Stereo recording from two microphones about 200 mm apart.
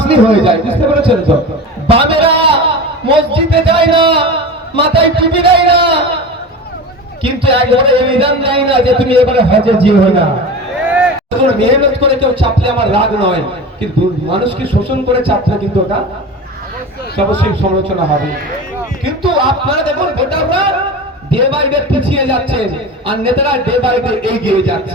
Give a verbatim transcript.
হয়ে যায়, বুঝতে পেরেছেন তো? বামেরা মসজিদে যায় না, মাথায় টুপি দেয় না, কিন্তু একবারে বিধান দেয় না যে তুমি এবারে হজে যেও না। মেহনত করে কেউ চাপলে আমার রাগ নয়, কিন্তু মানুষকে শোষণ করে চাপলে কিন্তু ওটা অবশ্যই সমালোচনা হবে। কিন্তু আপনারা দেখুন ভোটাররা ডে বাই ডে পিছিয়ে যাচ্ছেন আর নেতারা ডে বাই ডে এগিয়ে যাচ্ছে।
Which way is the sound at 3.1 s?
25° right (ahead or behind).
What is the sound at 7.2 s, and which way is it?
A man's voice, 25° right (ahead or behind).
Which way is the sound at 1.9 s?
25° right (ahead or behind).